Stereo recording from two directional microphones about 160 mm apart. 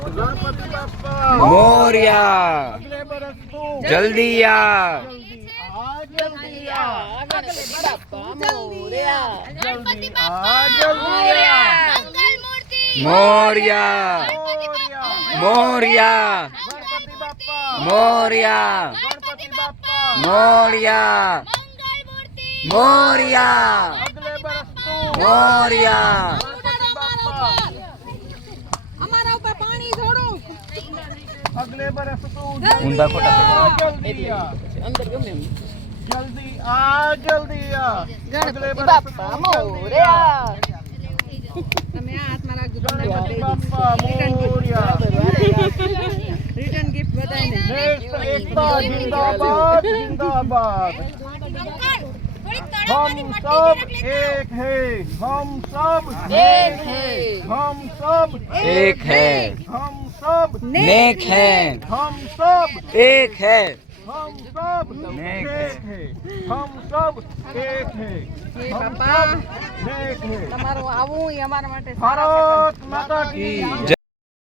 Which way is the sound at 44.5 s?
20° right (ahead or behind).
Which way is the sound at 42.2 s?
80° right.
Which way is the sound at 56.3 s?
40° right (ahead or behind).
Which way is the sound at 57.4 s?
20° right (ahead or behind).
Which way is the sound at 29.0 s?
60° right (ahead or behind).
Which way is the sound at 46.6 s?
50° right (ahead or behind).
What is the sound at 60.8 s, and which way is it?
Speech, 35° left (ahead or behind).